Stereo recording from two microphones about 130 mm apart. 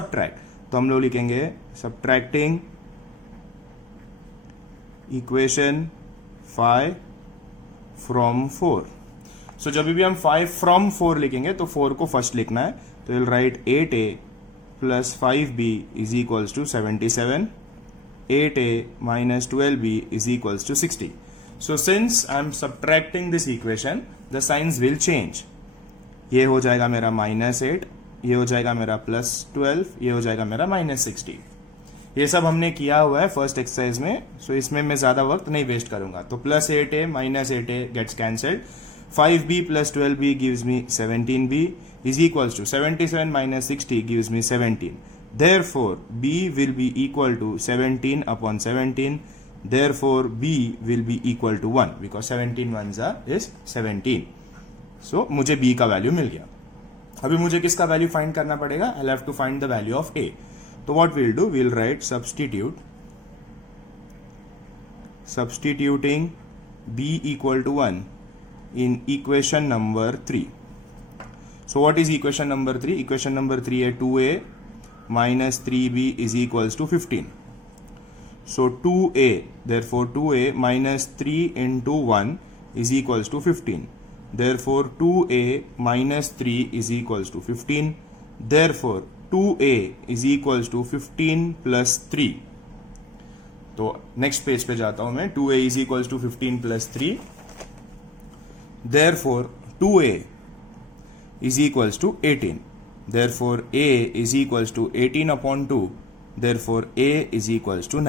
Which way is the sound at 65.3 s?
60° left (ahead or behind).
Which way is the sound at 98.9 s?
70° left (ahead or behind).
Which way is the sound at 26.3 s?
60° left (ahead or behind).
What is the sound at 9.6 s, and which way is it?
Speech, 45° left (ahead or behind).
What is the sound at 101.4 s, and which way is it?
Speech, 75° left (ahead or behind).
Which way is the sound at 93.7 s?
40° left (ahead or behind).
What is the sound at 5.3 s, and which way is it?
Speech, 55° left (ahead or behind).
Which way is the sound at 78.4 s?
50° left (ahead or behind).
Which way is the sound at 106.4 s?
75° left (ahead or behind).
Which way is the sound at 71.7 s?
55° left (ahead or behind).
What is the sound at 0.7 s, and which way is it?
Speech, 60° left (ahead or behind).